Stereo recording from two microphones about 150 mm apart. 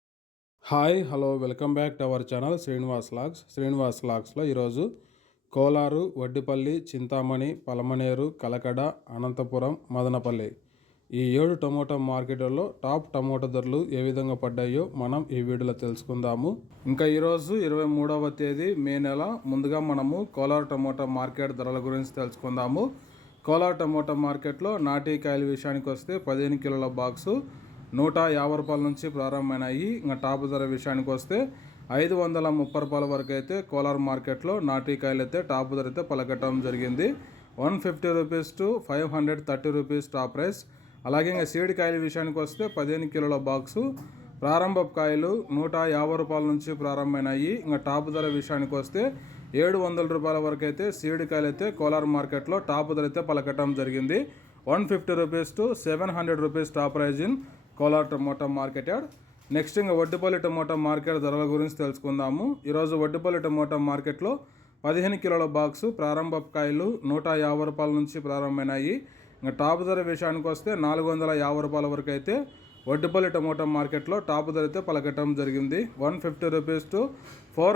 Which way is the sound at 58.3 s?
20° left (ahead or behind).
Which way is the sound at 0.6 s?
35° left (ahead or behind).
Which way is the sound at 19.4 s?
20° left (ahead or behind).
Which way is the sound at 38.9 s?
20° left (ahead or behind).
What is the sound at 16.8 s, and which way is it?
A man's voice, 25° left (ahead or behind).